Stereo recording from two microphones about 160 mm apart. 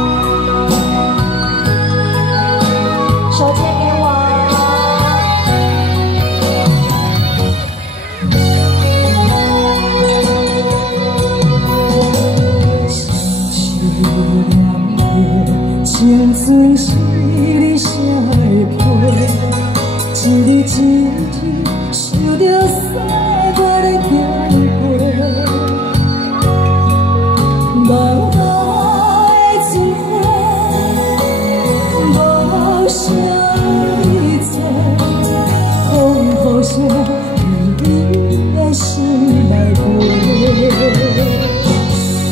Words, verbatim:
手牵给我。青春是你写的批，一日一日想着岁月的经过，茫然的春花，无声离座，风雨声在你的心内飞。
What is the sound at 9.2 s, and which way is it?
Music, 40° right (ahead or behind).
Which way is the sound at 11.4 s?
40° right (ahead or behind).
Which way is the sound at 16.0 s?
40° right (ahead or behind).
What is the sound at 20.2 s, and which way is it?
Music, 40° right (ahead or behind).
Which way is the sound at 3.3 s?
35° right (ahead or behind).